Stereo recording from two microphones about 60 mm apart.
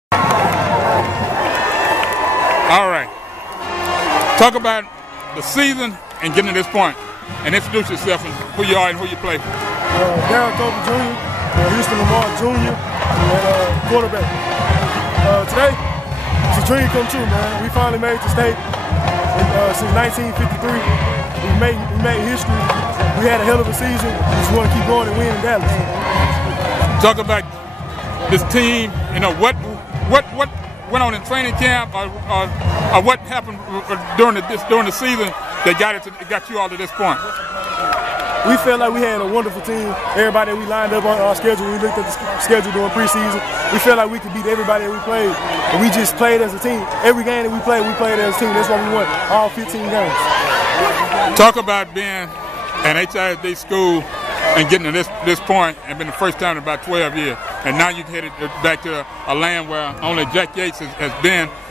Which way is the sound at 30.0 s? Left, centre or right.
Centre.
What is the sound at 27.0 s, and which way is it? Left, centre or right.
A man's voice, centre.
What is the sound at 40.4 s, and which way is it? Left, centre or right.
Speech, centre.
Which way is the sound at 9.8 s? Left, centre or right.
Left.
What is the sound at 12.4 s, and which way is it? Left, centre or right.
A man's voice, centre.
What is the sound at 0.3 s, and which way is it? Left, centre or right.
Run, right.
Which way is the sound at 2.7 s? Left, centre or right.
Centre.